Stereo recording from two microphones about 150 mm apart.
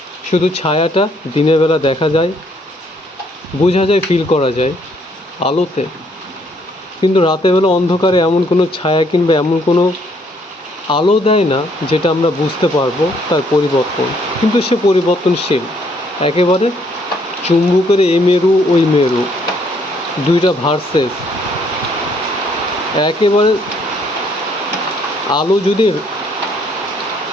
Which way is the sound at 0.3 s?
45° left (ahead or behind).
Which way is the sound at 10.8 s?
35° left (ahead or behind).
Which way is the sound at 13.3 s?
30° left (ahead or behind).